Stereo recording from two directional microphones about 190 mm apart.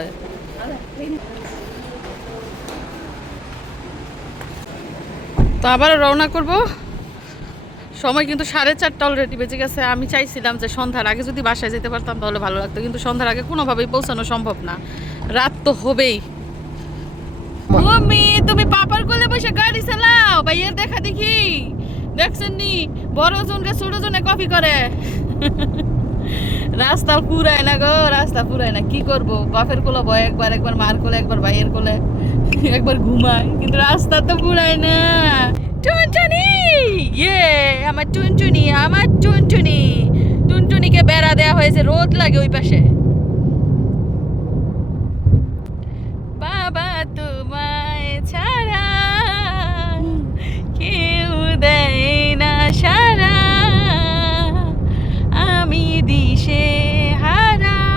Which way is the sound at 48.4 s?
Centre (ahead or behind).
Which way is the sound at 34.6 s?
35° left (ahead or behind).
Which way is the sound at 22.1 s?
5° left (ahead or behind).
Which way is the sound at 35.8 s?
5° right (ahead or behind).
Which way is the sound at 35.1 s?
10° left (ahead or behind).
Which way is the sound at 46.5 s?
Centre (ahead or behind).